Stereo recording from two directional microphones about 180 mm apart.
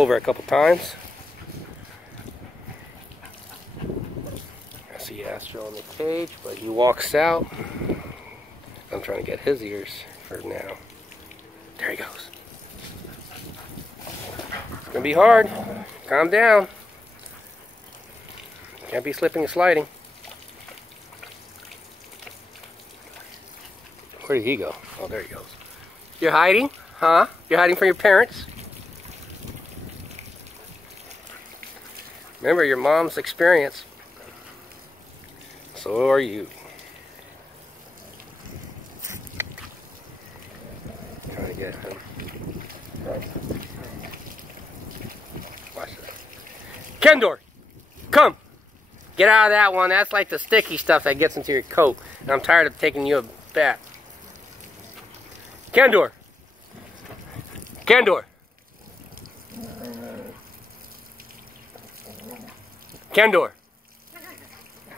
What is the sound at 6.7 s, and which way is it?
Speech, 20° right (ahead or behind).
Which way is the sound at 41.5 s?
15° right (ahead or behind).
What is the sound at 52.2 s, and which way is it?
Speech, 5° right (ahead or behind).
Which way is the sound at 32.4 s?
Centre (ahead or behind).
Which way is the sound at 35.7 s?
Centre (ahead or behind).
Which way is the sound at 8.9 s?
Centre (ahead or behind).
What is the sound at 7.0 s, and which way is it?
Speech, centre (ahead or behind).